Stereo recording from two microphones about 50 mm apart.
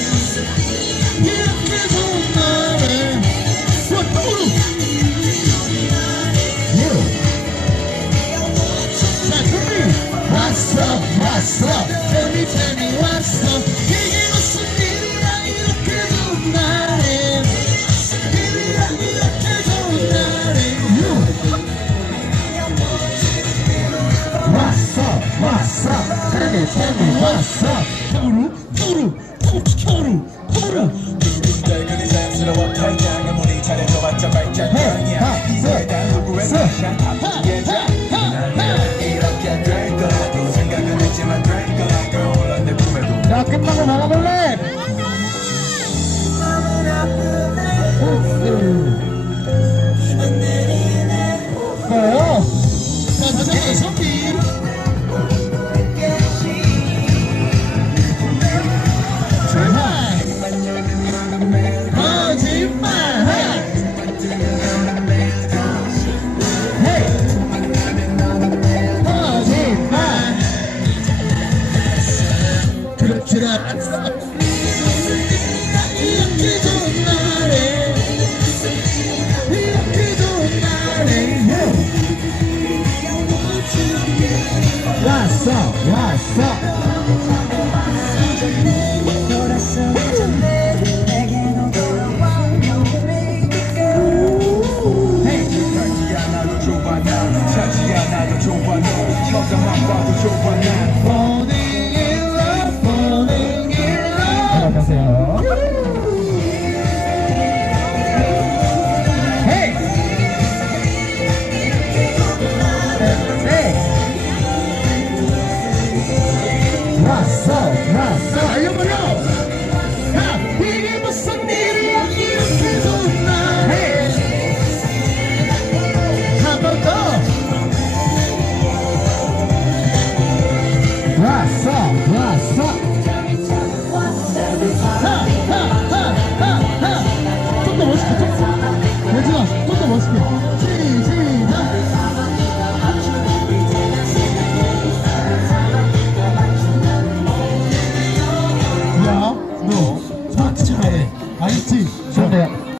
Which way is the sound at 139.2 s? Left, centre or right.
Centre.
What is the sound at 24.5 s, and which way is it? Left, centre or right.
Music, left.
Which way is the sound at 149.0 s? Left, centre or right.
Left.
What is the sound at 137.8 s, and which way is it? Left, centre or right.
Music, left.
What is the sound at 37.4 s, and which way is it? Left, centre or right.
Music, centre.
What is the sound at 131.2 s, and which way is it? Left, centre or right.
Music, left.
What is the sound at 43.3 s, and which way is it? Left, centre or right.
Music, centre.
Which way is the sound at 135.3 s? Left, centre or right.
Centre.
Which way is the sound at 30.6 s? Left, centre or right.
Left.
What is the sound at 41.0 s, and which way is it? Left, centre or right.
Music, left.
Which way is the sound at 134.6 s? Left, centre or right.
Left.